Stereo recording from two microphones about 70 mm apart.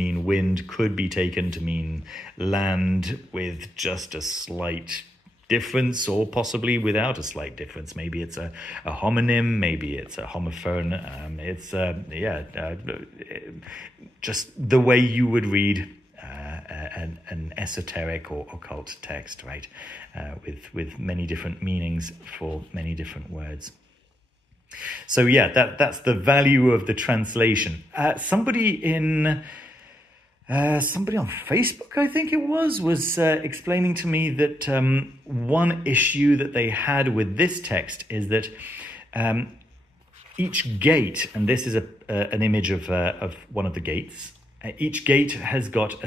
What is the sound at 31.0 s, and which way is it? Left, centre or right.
Speech, right.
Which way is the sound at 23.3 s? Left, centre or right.
Centre.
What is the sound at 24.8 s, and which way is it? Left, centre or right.
Speech, right.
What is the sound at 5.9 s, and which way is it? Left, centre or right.
Speech, centre.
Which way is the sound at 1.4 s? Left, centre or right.
Right.